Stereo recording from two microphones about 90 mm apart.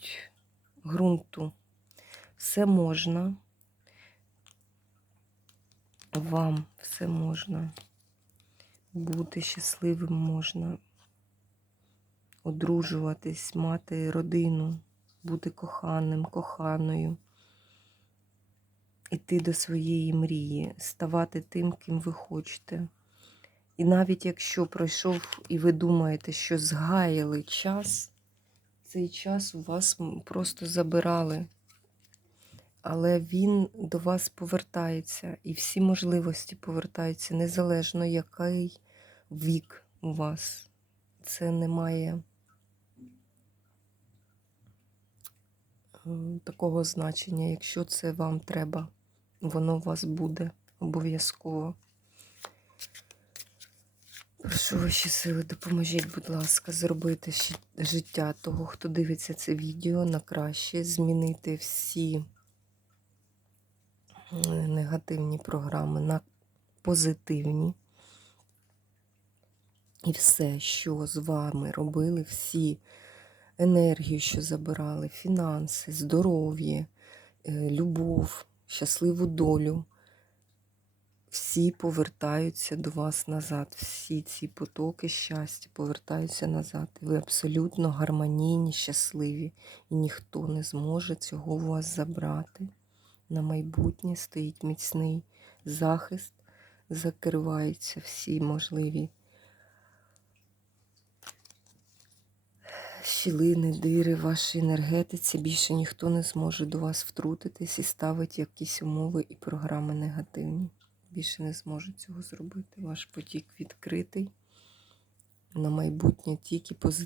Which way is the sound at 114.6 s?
90° right.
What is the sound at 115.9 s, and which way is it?
Speech, 60° right (ahead or behind).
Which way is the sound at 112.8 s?
15° right (ahead or behind).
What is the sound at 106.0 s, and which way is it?
Speech, 55° right (ahead or behind).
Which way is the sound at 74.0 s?
85° right.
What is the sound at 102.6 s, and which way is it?
Speech, 30° right (ahead or behind).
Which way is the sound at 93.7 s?
45° right (ahead or behind).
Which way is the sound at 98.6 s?
55° right (ahead or behind).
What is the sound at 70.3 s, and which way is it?
Speech, 65° right (ahead or behind).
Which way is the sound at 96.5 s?
35° right (ahead or behind).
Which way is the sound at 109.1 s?
55° right (ahead or behind).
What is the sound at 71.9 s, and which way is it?
Speech, 50° right (ahead or behind).